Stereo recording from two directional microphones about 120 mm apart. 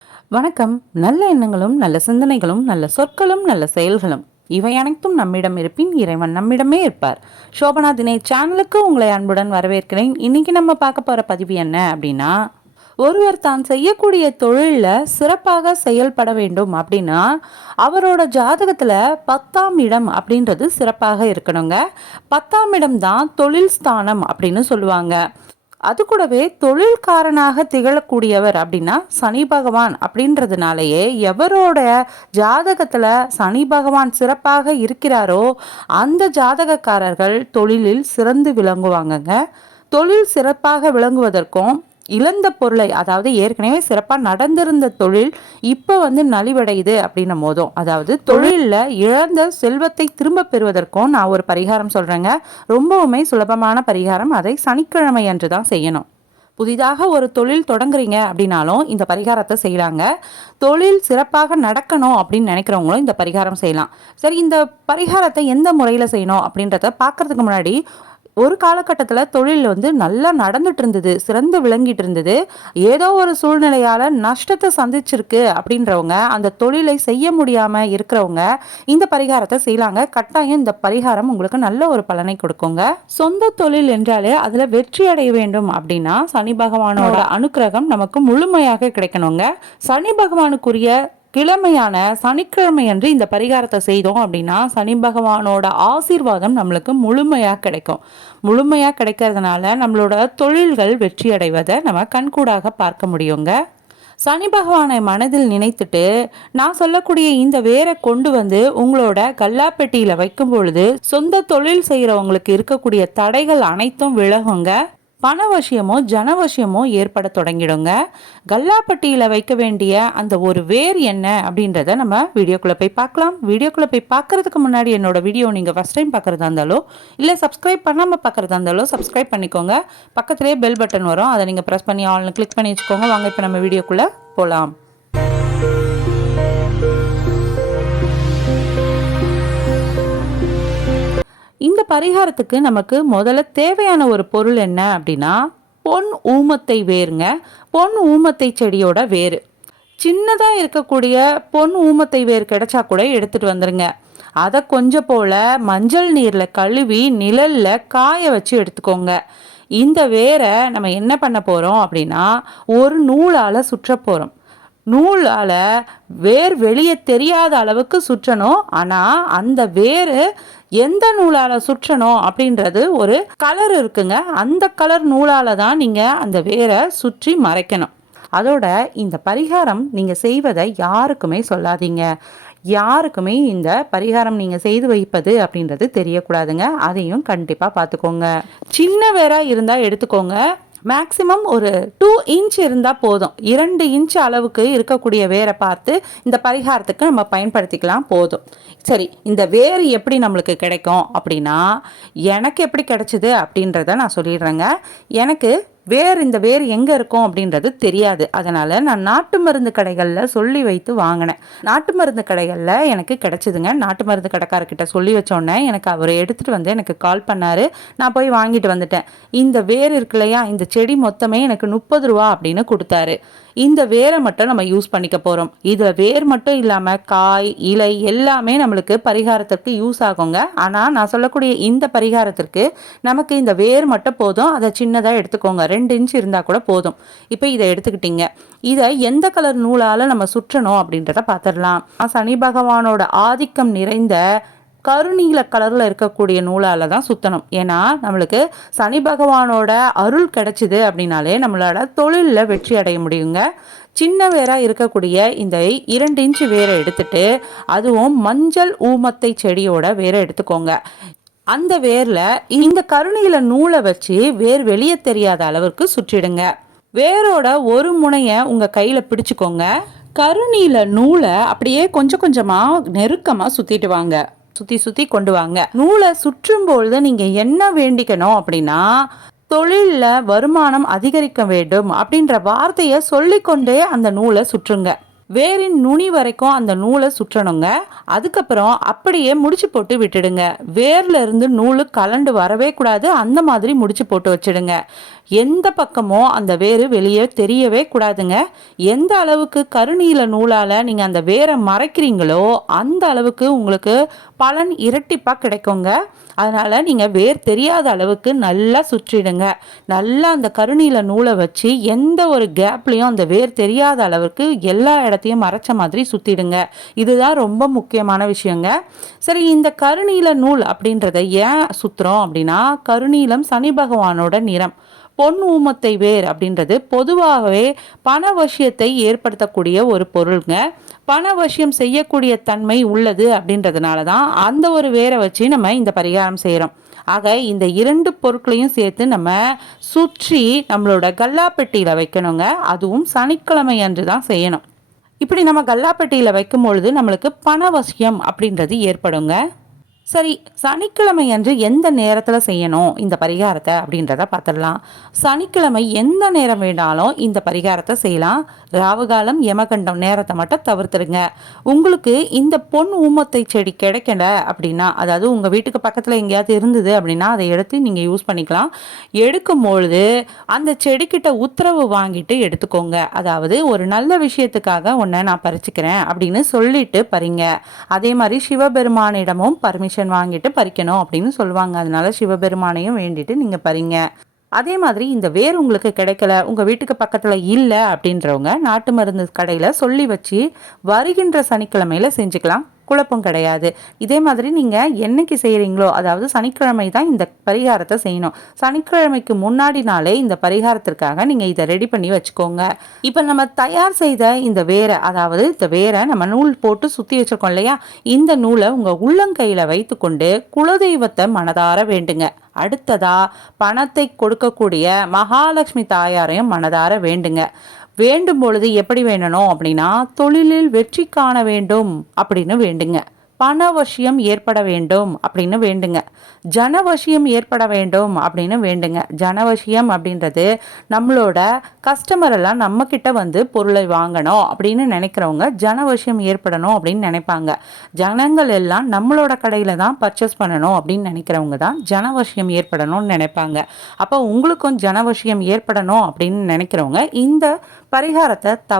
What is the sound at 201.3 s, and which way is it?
Speech, 45° right (ahead or behind).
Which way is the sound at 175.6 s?
50° right (ahead or behind).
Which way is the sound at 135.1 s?
Centre (ahead or behind).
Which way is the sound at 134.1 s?
35° right (ahead or behind).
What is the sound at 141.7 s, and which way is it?
A woman's voice, 45° right (ahead or behind).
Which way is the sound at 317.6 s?
30° right (ahead or behind).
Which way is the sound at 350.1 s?
40° right (ahead or behind).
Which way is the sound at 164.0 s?
40° right (ahead or behind).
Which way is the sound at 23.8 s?
40° right (ahead or behind).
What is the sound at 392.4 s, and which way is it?
A woman's voice, 25° right (ahead or behind).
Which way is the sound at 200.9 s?
30° right (ahead or behind).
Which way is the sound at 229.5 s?
30° right (ahead or behind).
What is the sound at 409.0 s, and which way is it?
Speech, 35° right (ahead or behind).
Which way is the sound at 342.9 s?
25° right (ahead or behind).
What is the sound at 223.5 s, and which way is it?
A woman's voice, 35° right (ahead or behind).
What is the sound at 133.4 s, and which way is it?
Speech, 50° right (ahead or behind).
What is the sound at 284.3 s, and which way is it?
A woman's voice, 45° right (ahead or behind).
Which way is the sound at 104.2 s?
50° right (ahead or behind).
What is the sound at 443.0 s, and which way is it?
Speech, 50° right (ahead or behind).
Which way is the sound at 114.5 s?
55° right (ahead or behind).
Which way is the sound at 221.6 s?
25° right (ahead or behind).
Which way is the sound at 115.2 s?
45° right (ahead or behind).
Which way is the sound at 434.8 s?
30° right (ahead or behind).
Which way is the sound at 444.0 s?
40° right (ahead or behind).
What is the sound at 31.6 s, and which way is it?
A woman's voice, 20° right (ahead or behind).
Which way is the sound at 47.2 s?
30° right (ahead or behind).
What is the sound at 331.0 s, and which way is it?
A woman's voice, 50° right (ahead or behind).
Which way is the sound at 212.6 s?
25° right (ahead or behind).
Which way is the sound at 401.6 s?
35° right (ahead or behind).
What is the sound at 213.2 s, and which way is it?
A woman's voice, 40° right (ahead or behind).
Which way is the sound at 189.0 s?
40° right (ahead or behind).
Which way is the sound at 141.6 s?
40° right (ahead or behind).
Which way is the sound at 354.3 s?
40° right (ahead or behind).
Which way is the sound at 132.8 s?
Centre (ahead or behind).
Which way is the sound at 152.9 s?
55° right (ahead or behind).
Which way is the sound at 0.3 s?
40° right (ahead or behind).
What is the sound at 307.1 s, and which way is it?
A woman's voice, 45° right (ahead or behind).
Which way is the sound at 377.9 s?
30° right (ahead or behind).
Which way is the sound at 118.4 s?
45° right (ahead or behind).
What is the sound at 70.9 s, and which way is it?
A woman's voice, 35° right (ahead or behind).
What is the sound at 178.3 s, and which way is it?
A woman's voice, 20° right (ahead or behind).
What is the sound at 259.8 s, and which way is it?
Speech, 40° right (ahead or behind).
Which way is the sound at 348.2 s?
60° right (ahead or behind).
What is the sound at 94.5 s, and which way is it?
A woman's voice, 65° right (ahead or behind).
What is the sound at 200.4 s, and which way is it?
Speech, 60° right (ahead or behind).